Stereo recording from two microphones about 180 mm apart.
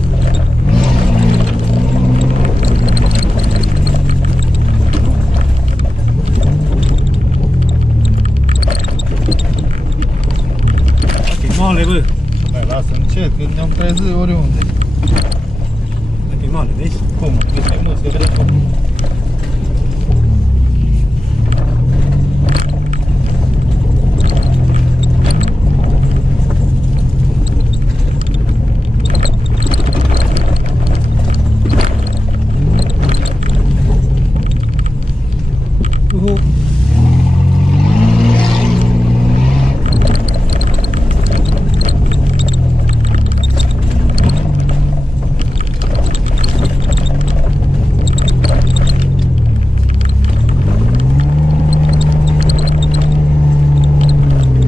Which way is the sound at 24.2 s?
35° right (ahead or behind).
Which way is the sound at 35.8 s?
40° right (ahead or behind).